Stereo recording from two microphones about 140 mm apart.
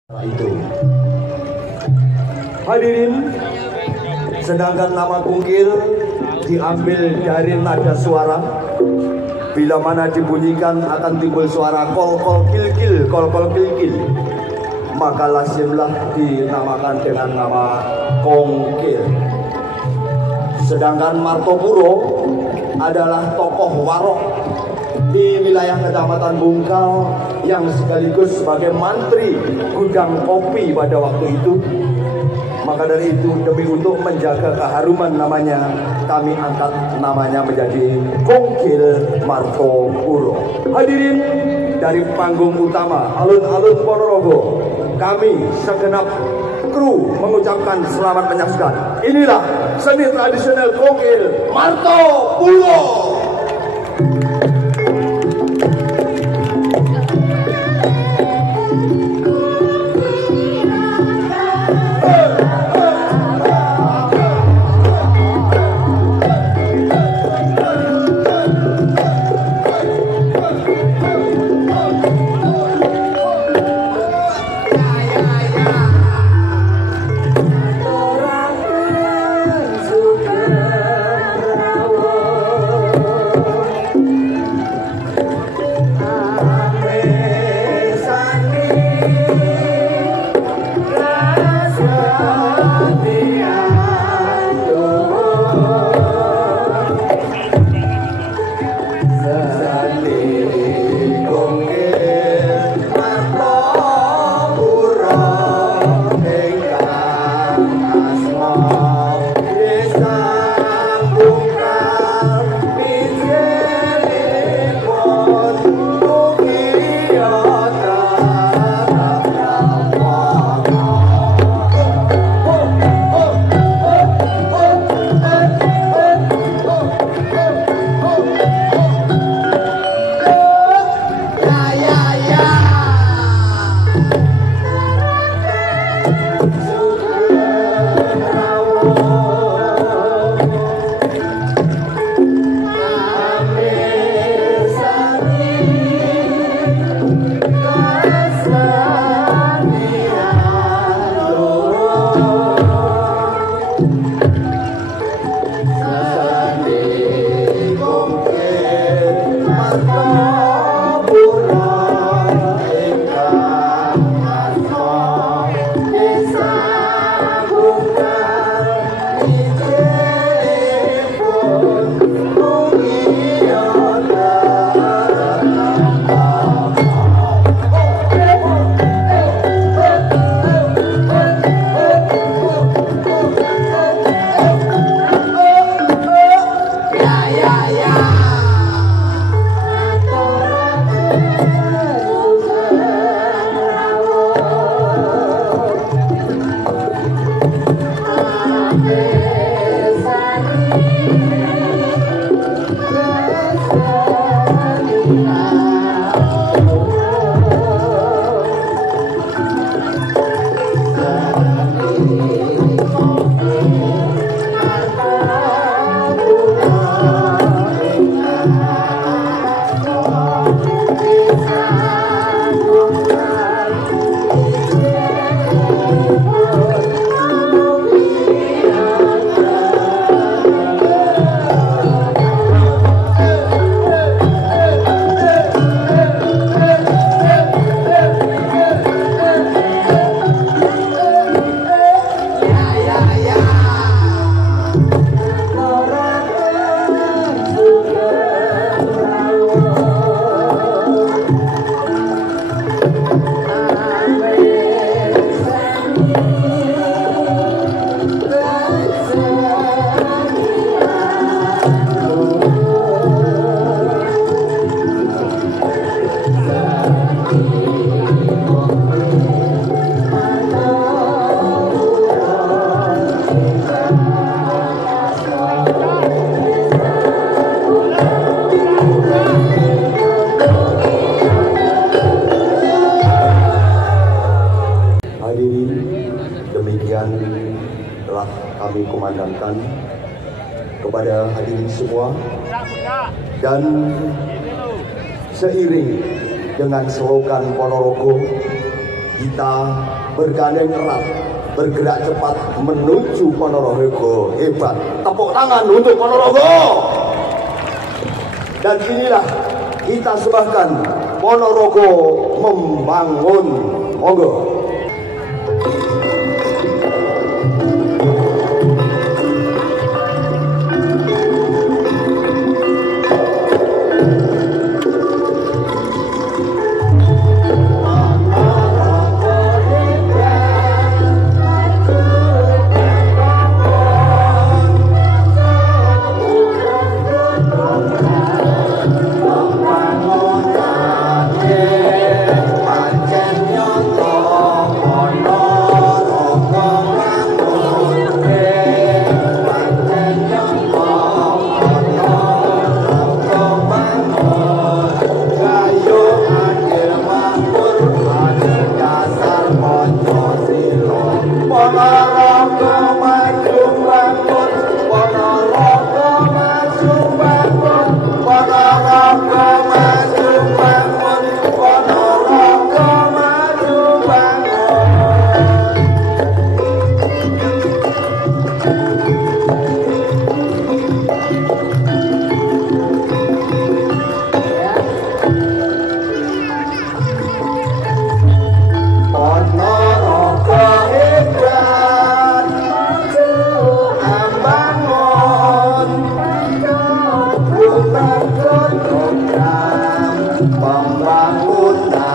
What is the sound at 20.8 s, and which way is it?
A man's voice, 35° right (ahead or behind).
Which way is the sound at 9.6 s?
15° right (ahead or behind).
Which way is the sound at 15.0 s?
20° right (ahead or behind).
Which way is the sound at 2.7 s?
20° right (ahead or behind).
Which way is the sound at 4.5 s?
20° right (ahead or behind).